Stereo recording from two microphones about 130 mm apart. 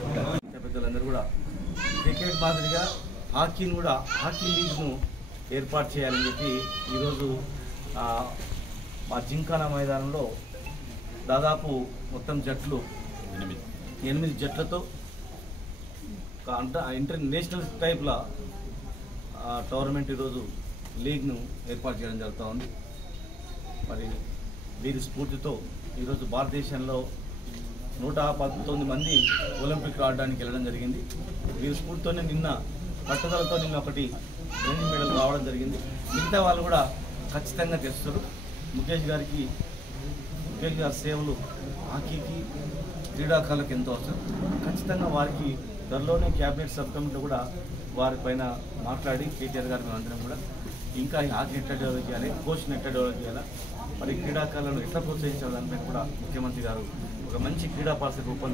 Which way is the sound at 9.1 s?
15° right (ahead or behind).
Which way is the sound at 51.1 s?
20° right (ahead or behind).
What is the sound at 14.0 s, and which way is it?
A man's voice, 15° right (ahead or behind).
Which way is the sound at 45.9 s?
20° right (ahead or behind).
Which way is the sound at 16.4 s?
20° right (ahead or behind).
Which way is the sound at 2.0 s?
15° right (ahead or behind).